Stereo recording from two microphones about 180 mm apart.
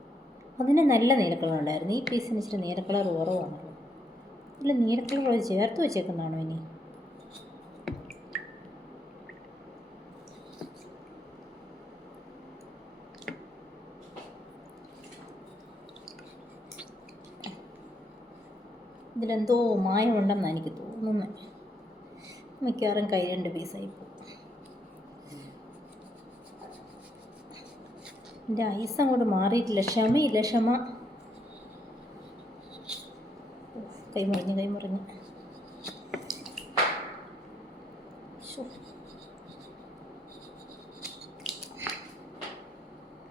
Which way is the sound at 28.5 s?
20° right (ahead or behind).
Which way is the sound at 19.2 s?
20° right (ahead or behind).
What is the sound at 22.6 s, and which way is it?
A woman's voice, 20° right (ahead or behind).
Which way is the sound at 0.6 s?
15° right (ahead or behind).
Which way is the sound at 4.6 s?
20° right (ahead or behind).